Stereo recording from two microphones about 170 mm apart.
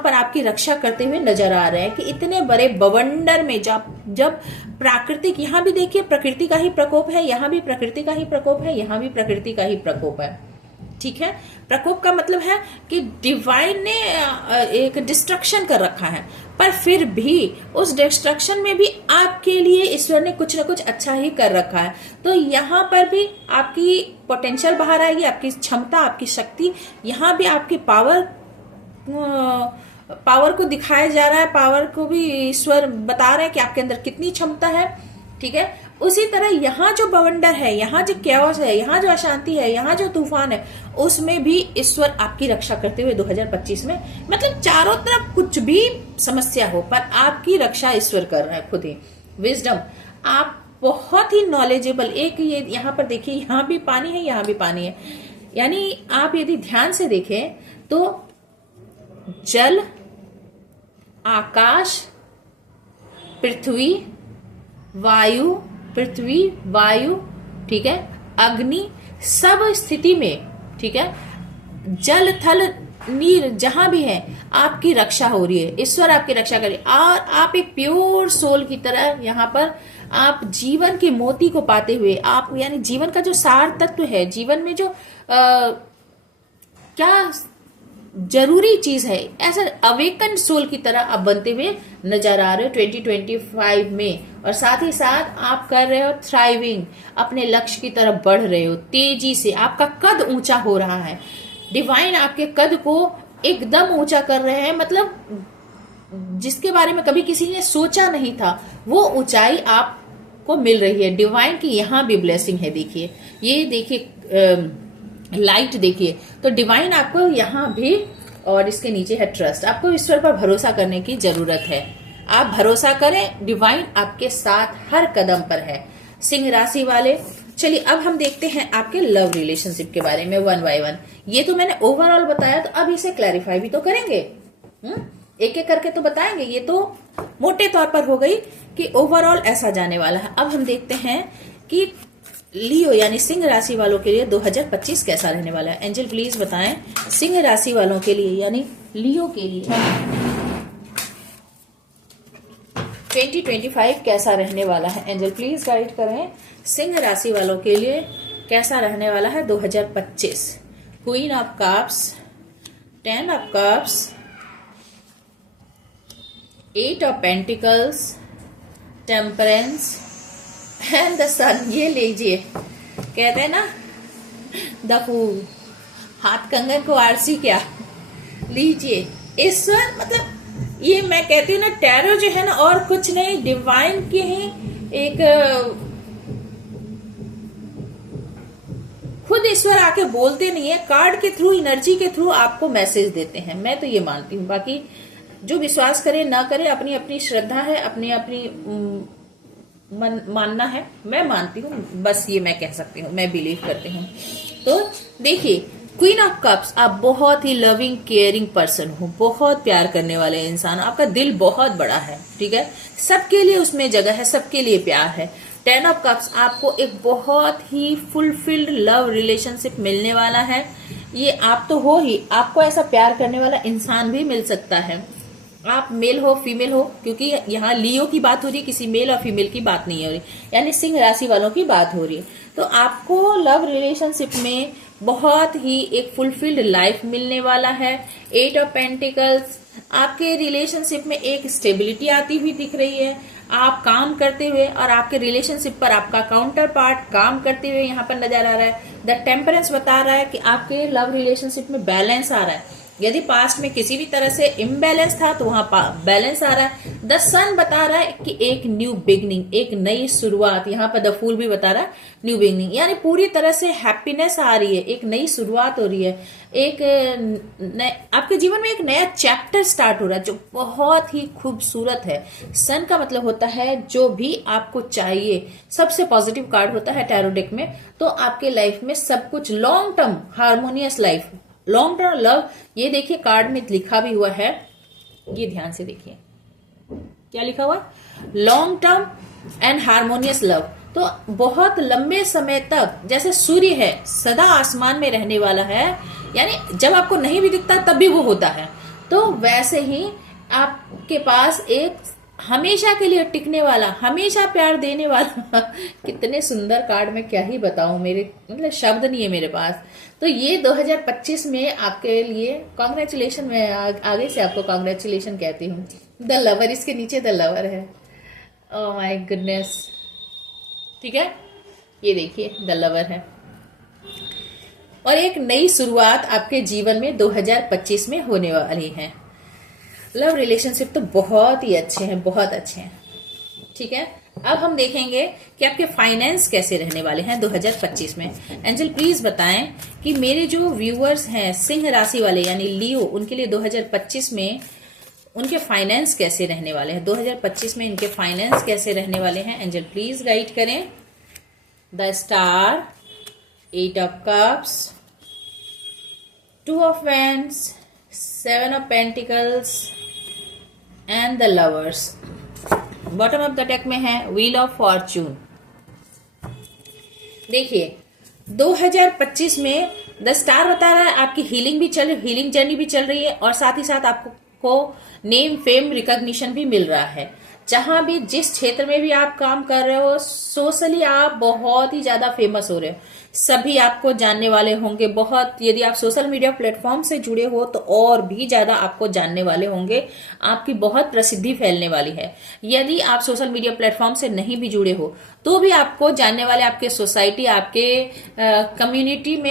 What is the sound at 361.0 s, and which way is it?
A woman's voice, 45° right (ahead or behind).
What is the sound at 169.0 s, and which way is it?
A woman's voice, 45° right (ahead or behind).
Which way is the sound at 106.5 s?
40° right (ahead or behind).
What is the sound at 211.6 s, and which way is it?
A woman's voice, 45° right (ahead or behind).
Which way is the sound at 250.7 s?
25° right (ahead or behind).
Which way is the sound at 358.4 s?
45° right (ahead or behind).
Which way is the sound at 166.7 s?
45° right (ahead or behind).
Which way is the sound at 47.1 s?
40° right (ahead or behind).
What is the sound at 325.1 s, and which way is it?
A woman's voice, 45° right (ahead or behind).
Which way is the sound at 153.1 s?
50° right (ahead or behind).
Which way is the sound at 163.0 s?
45° right (ahead or behind).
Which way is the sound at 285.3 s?
35° right (ahead or behind).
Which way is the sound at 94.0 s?
50° right (ahead or behind).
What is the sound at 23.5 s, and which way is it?
A woman's voice, 45° right (ahead or behind).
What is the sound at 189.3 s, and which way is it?
A woman's voice, 45° right (ahead or behind).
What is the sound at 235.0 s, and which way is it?
A woman's voice, 50° right (ahead or behind).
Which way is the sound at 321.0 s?
45° right (ahead or behind).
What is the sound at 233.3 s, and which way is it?
A woman's voice, 35° right (ahead or behind).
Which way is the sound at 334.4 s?
50° right (ahead or behind).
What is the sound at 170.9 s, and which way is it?
A woman's voice, 45° right (ahead or behind).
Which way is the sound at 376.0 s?
45° right (ahead or behind).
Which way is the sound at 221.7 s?
35° right (ahead or behind).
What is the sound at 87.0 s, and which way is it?
A woman's voice, 50° right (ahead or behind).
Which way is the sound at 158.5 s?
40° right (ahead or behind).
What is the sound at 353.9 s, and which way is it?
Speech, 40° right (ahead or behind).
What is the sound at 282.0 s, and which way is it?
A woman's voice, 45° right (ahead or behind).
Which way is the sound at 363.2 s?
35° right (ahead or behind).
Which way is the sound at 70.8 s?
45° right (ahead or behind).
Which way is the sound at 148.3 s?
30° right (ahead or behind).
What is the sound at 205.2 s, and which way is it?
A woman's voice, 45° right (ahead or behind).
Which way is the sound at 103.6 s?
45° right (ahead or behind).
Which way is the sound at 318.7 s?
50° right (ahead or behind).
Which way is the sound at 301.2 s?
50° right (ahead or behind).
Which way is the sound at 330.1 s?
50° right (ahead or behind).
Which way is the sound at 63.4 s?
45° right (ahead or behind).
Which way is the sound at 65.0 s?
45° right (ahead or behind).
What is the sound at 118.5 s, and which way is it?
A woman's voice, 50° right (ahead or behind).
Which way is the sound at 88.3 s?
45° right (ahead or behind).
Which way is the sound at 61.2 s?
40° right (ahead or behind).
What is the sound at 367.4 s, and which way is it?
A woman's voice, 50° right (ahead or behind).